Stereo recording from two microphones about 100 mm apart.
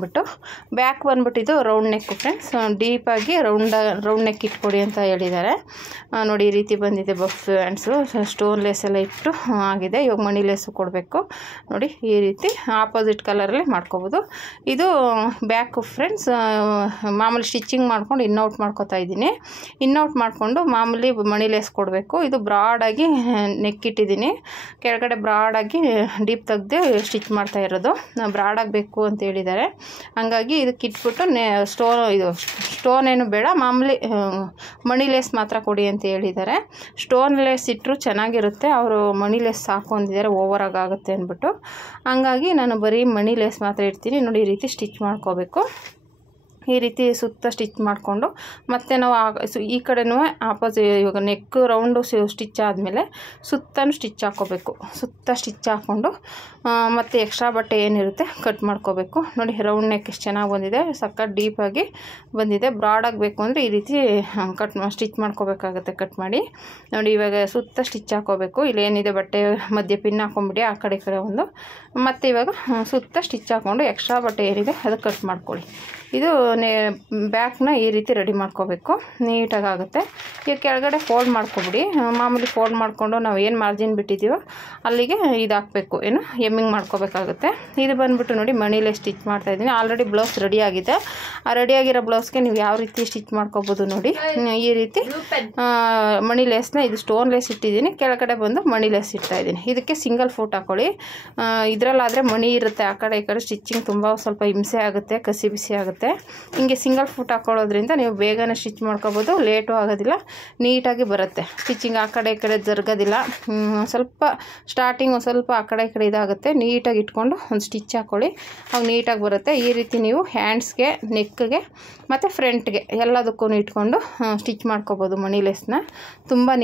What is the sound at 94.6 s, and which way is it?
Speech, 50° right (ahead or behind).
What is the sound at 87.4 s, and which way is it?
A woman's voice, 10° left (ahead or behind).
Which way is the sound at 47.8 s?
5° left (ahead or behind).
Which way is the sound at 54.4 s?
Centre (ahead or behind).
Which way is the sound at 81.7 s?
15° left (ahead or behind).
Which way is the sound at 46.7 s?
65° right (ahead or behind).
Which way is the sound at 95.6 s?
5° left (ahead or behind).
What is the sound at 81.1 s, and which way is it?
Speech, centre (ahead or behind).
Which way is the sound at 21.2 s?
Centre (ahead or behind).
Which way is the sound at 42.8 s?
5° left (ahead or behind).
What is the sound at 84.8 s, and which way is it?
A woman's voice, 10° left (ahead or behind).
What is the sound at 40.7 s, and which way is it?
Speech, 15° right (ahead or behind).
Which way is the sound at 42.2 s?
15° left (ahead or behind).